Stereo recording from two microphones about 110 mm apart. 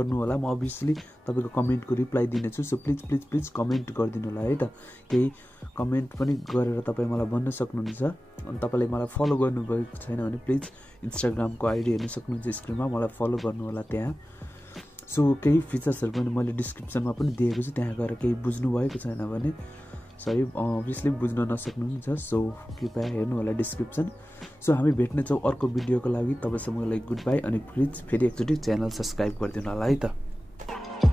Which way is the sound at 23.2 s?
20° left (ahead or behind).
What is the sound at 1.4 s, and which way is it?
Speech, 20° left (ahead or behind).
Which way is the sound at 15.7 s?
15° left (ahead or behind).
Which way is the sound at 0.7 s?
20° left (ahead or behind).